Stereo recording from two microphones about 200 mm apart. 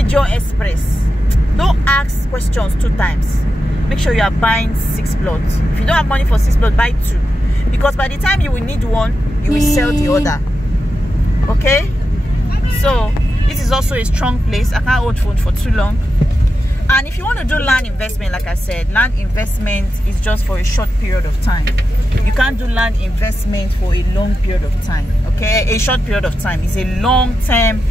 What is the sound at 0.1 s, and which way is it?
Speech, 5° left (ahead or behind).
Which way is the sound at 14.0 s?
5° right (ahead or behind).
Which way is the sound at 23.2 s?
20° left (ahead or behind).